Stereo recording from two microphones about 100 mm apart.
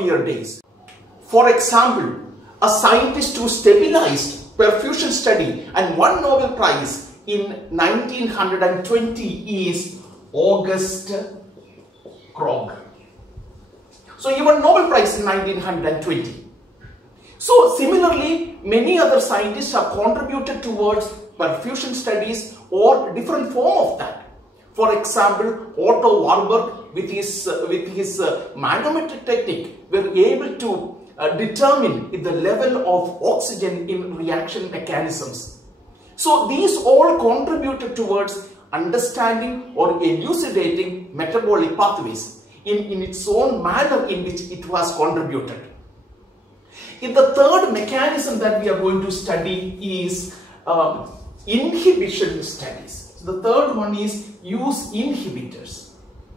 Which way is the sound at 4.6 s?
35° right (ahead or behind).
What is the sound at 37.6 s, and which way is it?
A woman's voice, 25° right (ahead or behind).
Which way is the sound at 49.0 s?
Centre (ahead or behind).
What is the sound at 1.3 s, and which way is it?
A woman's voice, 30° right (ahead or behind).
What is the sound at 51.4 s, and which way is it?
A woman's voice, 30° right (ahead or behind).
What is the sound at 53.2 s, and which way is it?
A woman's voice, 10° right (ahead or behind).